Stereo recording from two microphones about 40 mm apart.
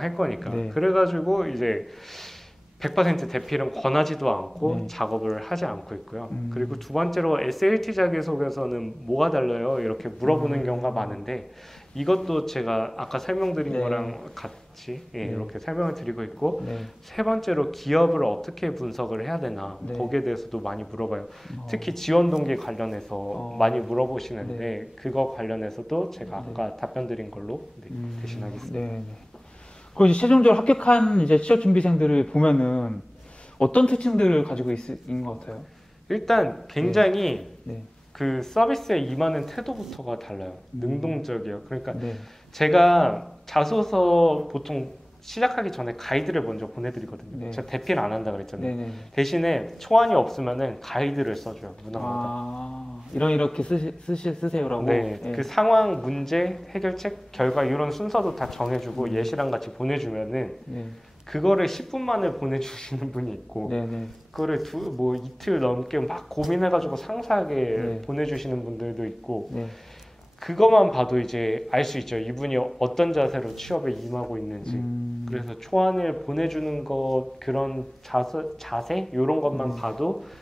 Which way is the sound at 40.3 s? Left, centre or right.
Centre.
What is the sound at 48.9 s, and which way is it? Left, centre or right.
A woman's voice, centre.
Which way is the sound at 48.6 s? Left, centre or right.
Left.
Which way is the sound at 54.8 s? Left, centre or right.
Centre.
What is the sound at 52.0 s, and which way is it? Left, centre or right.
A woman's voice, centre.